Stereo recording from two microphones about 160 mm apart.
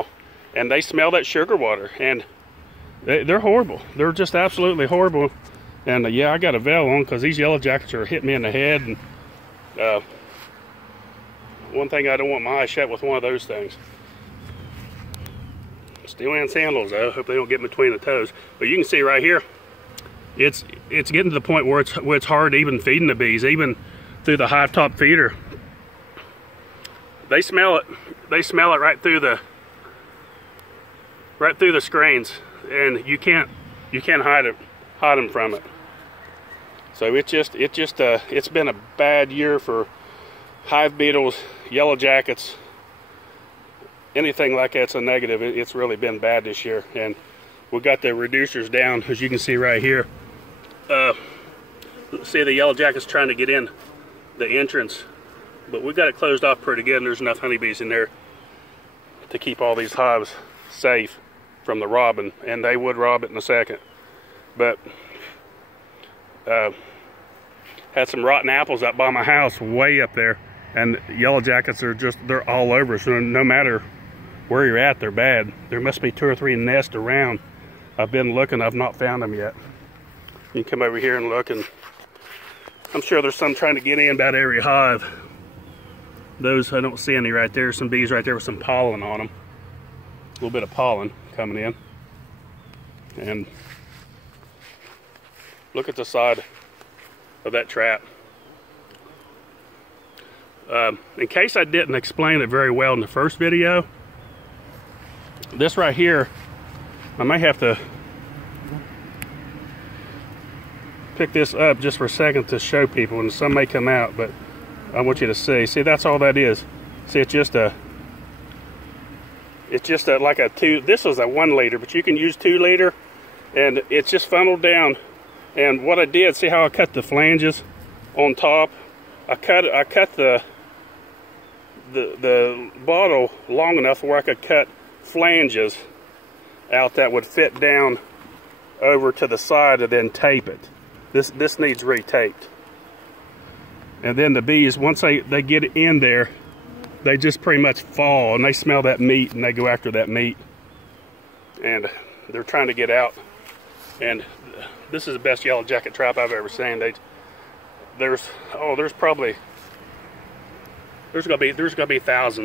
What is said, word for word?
and they smell that sugar water, and they, they're horrible. They're just absolutely horrible. And uh, yeah, I got a veil on because these yellow jackets are hitting me in the head. And uh, one thing, I don't want my eyes shut with one of those things. Still in sandals though. Hope they don't get between the toes. But you can see right here, it's it's getting to the point where it's where it's hard even feeding the bees, even through the high top feeder. They smell it. They smell it right through the right through the screens, and you can't you can't hide it hide them from it. So it just it just uh, it's been a bad year for hive beetles, yellow jackets, anything like that's a negative. It, it's really been bad this year, and we got the reducers down, as you can see right here. Uh, see the yellow jackets trying to get in the entrance, but we got it closed off pretty good, and there's enough honeybees in there to keep all these hives safe from the robbing, and they would rob it in a second. But uh, had some rotten apples up by my house, way up there, and yellow jackets are just, they're all over. So no matter where you're at, they're bad. There must be two or three nests around. I've been looking, I've not found them yet. You can come over here and look, and I'm sure there's some trying to get in about every hive. Those, I don't see any right there. Some bees right there with some pollen on them. A little bit of pollen coming in. And look at the side of that trap. Um, in case I didn't explain it very well in the first video, this right here, I may have to pick this up just for a second to show people, and some may come out, but I want you to see. See, that's all that is. See, it's just a, it's just a, like a two, this is a one liter, but you can use two liter, and it's just funneled down. And what I did, see how I cut the flanges on top? I cut, I cut the, the, the bottle long enough where I could cut flanges out that would fit down over to the side and then tape it. This this needs retaped. And then the bees, once they, they get in there, they just pretty much fall, and they smell that meat, and they go after that meat. And they're trying to get out. And this is the best yellow jacket trap I've ever seen. They there's oh there's probably there's gonna be there's gonna be thousands.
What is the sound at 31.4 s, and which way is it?
Speech, 5° right (ahead or behind).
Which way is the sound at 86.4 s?
15° left (ahead or behind).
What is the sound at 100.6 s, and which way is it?
Speech, 10° left (ahead or behind).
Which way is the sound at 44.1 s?
10° left (ahead or behind).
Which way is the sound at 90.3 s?
Centre (ahead or behind).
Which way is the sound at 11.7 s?
Centre (ahead or behind).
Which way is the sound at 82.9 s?
10° left (ahead or behind).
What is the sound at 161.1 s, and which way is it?
Speech, 10° left (ahead or behind).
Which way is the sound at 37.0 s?
5° left (ahead or behind).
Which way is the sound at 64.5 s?
10° right (ahead or behind).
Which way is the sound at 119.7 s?
15° left (ahead or behind).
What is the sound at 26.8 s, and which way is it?
Speech, 5° right (ahead or behind).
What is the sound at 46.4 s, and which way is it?
Speech, 10° left (ahead or behind).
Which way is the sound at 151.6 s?
15° left (ahead or behind).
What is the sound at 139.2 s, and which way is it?
Speech, 20° left (ahead or behind).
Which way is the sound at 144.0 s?
15° left (ahead or behind).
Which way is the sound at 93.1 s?
10° left (ahead or behind).